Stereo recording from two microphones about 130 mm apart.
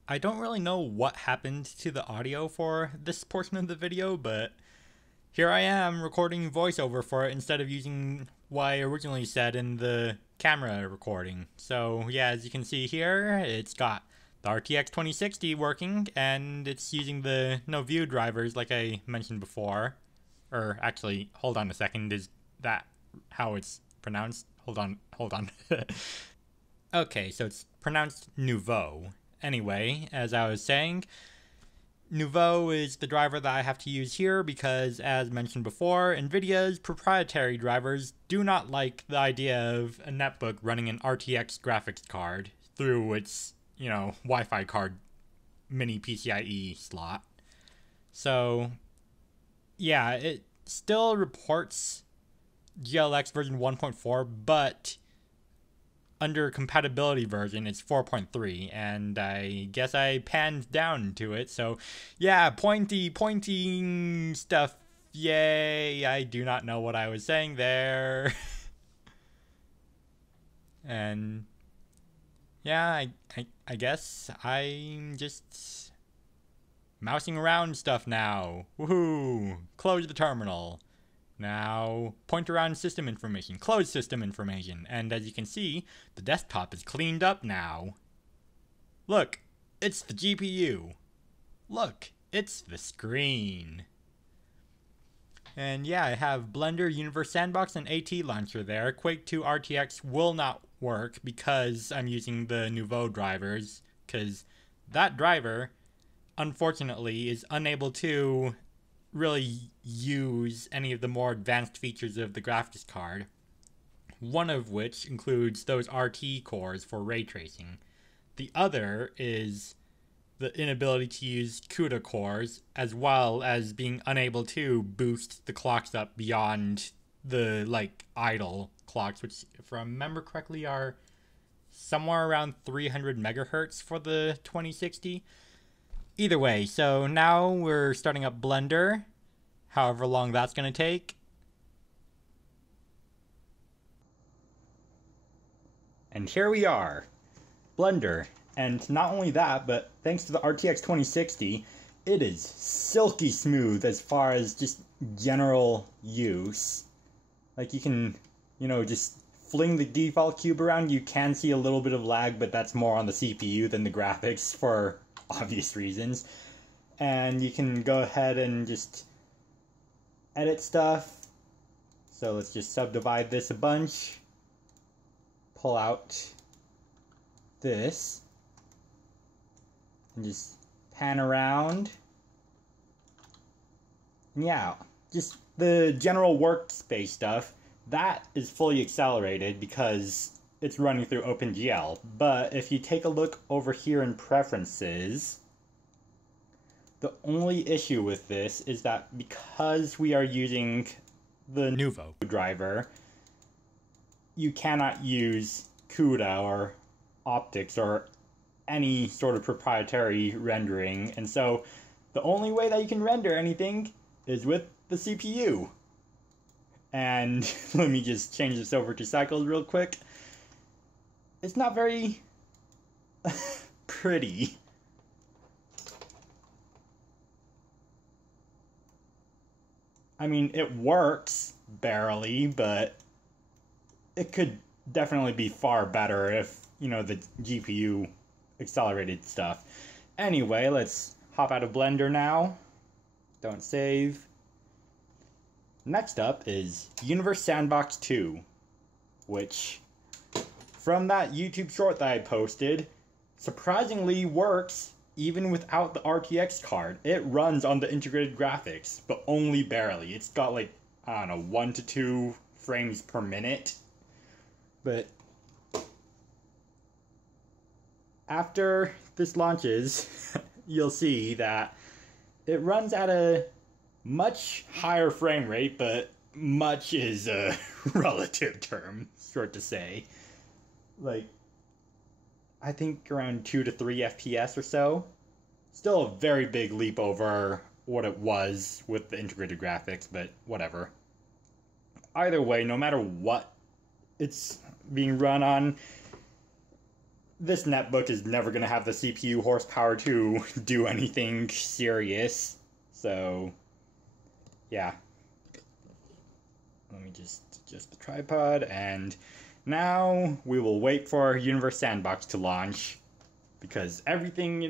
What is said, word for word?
I don't really know what happened to the audio for this portion of the video, but here I am recording voiceover for it instead of using what I originally said in the camera recording. So yeah, as you can see here, it's got the R T X twenty sixty working, and it's using the NoView drivers like I mentioned before. Or actually, hold on a second, is that how it's pronounced? Hold on, hold on. Okay, so it's pronounced Nouveau. Anyway, as I was saying, Nouveau is the driver that I have to use here because, as mentioned before, NVIDIA's proprietary drivers do not like the idea of a netbook running an R T X graphics card through its, you know, Wi-Fi card mini P C I E slot. So, yeah, it still reports G L X version one point four, but under compatibility version, it's four point three, and I guess I panned down to it, so yeah, pointy, pointing stuff, yay, I do not know what I was saying there. And yeah, I, I, I guess I'm just mousing around stuff now. Woohoo! Close the terminal. Now, point around system information, close system information, and as you can see, the desktop is cleaned up now. Look, it's the G P U. Look, it's the screen. And yeah, I have Blender, Universe Sandbox, and AT Launcher there. Quake two R T X will not work because I'm using the Nouveau drivers, because that driver, unfortunately, is unable to really use any of the more advanced features of the graphics card, one of which includes those R T cores for ray tracing. The other is the inability to use CUDA cores, as well as being unable to boost the clocks up beyond the like idle clocks, which if I remember correctly are somewhere around three hundred megahertz for the twenty sixty. Either way, so now we're starting up Blender, however long that's going to take. And here we are, Blender. And not only that, but thanks to the R T X twenty sixty, it is silky smooth as far as just general use. Like you can, you know, just fling the default cube around. You can see a little bit of lag, but that's more on the C P U than the graphics for obvious reasons. And you can go ahead and just edit stuff. So let's just subdivide this a bunch. pull out this and just pan around. And yeah, just the general workspace stuff, that is fully accelerated because it's running through OpenGL. But if you take a look over here in Preferences, the only issue with this is that because we are using the Nouveau driver, you cannot use CUDA or Optics or any sort of proprietary rendering, and so the only way that you can render anything is with the C P U. And let me just change this over to Cycles real quick. It's not very pretty. I mean, it works barely, but it could definitely be far better if, you know, the G P U accelerated stuff. Anyway, let's hop out of Blender now. Don't save. Next up is Universe Sandbox two, which, from that YouTube short that I posted, surprisingly works even without the R T X card. It runs on the integrated graphics, but only barely. It's got like, I don't know, one to two frames per minute. But after this launches, you'll see that it runs at a much higher frame rate, but much is a relative term, short to say. Like, I think around two to three F P S or so. Still a very big leap over what it was with the integrated graphics, but whatever. Either way, no matter what it's being run on, this netbook is never going to have the C P U horsepower to do anything serious. So, yeah. Let me just adjust the tripod, and now we will wait for Universe Sandbox to launch, because everything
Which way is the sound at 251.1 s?
5° left (ahead or behind).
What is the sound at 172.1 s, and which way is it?
Speech, 20° left (ahead or behind).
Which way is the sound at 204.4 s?
15° left (ahead or behind).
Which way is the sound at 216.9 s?
10° left (ahead or behind).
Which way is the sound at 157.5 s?
20° left (ahead or behind).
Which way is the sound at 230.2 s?
10° left (ahead or behind).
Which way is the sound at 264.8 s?
25° right (ahead or behind).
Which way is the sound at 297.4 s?
25° left (ahead or behind).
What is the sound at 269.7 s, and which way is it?
Speech, 20° right (ahead or behind).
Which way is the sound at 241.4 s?
Centre (ahead or behind).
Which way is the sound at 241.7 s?
15° right (ahead or behind).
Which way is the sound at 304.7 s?
10° left (ahead or behind).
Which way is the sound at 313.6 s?
10° right (ahead or behind).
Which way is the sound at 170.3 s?
20° left (ahead or behind).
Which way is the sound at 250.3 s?
30° right (ahead or behind).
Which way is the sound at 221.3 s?
10° left (ahead or behind).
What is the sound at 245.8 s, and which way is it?
Speech, 15° right (ahead or behind).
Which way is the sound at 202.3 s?
15° left (ahead or behind).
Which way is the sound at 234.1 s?
10° left (ahead or behind).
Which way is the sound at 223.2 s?
5° left (ahead or behind).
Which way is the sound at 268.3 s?
10° right (ahead or behind).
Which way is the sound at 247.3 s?
Centre (ahead or behind).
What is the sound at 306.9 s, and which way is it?
Speech, 5° left (ahead or behind).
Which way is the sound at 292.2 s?
5° left (ahead or behind).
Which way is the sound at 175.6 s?
25° left (ahead or behind).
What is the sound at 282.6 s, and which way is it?
Speech, 5° left (ahead or behind).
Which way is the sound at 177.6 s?
25° left (ahead or behind).